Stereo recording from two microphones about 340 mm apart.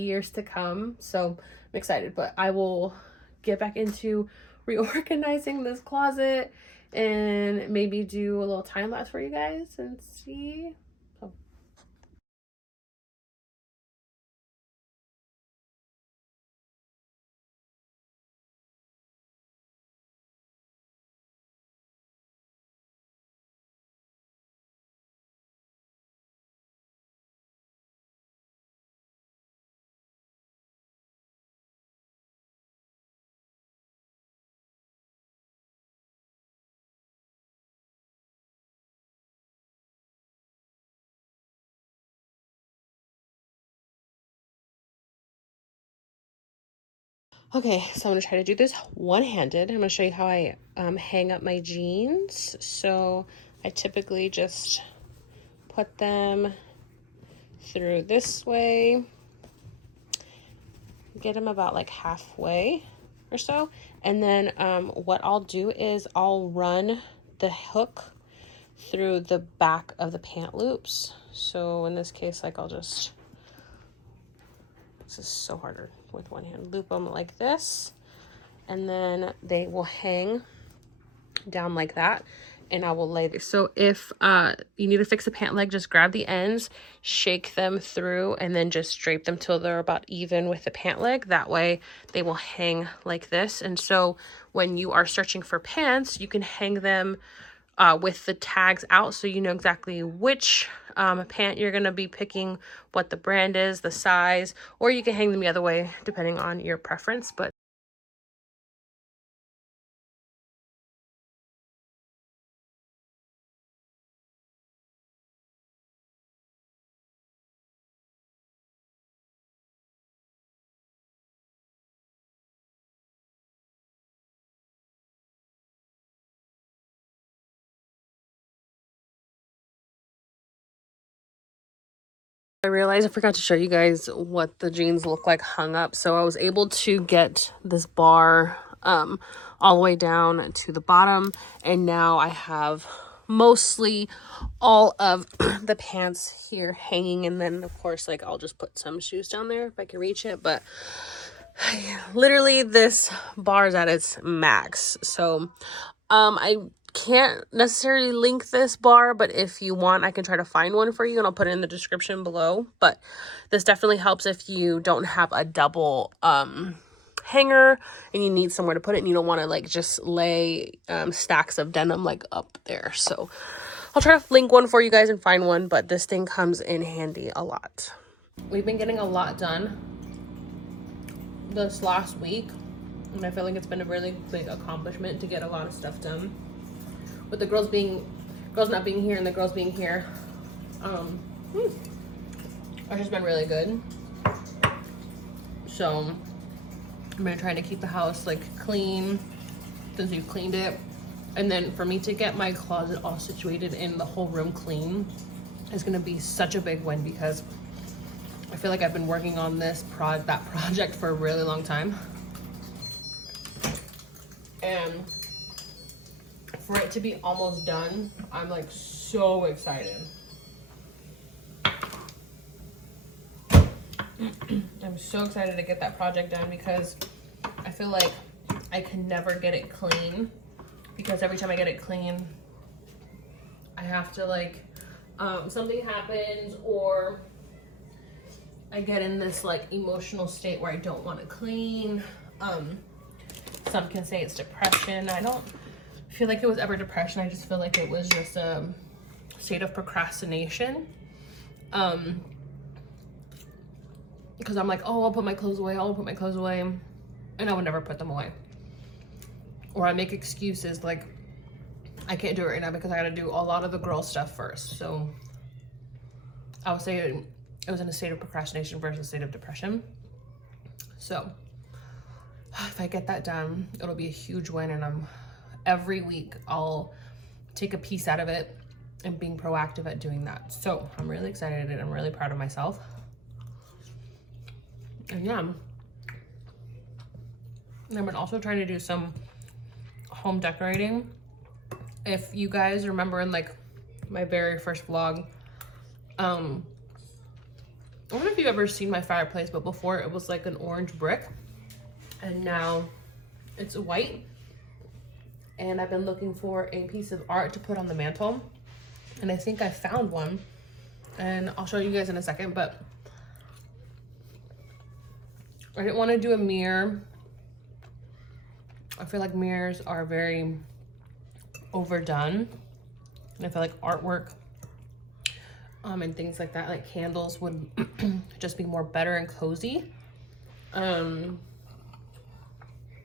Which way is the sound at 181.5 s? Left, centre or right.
Centre.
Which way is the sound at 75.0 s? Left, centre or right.
Centre.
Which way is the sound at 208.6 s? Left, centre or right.
Centre.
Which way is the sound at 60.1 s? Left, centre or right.
Left.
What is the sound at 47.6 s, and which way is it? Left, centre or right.
Speech, centre.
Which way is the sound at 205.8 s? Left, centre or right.
Centre.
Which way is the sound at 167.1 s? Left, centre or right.
Centre.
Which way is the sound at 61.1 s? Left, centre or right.
Centre.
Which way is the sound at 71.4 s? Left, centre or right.
Centre.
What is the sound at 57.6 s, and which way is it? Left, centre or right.
Speech, left.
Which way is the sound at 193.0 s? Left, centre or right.
Centre.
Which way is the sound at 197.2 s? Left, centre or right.
Centre.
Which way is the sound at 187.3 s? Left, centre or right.
Centre.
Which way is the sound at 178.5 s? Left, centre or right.
Centre.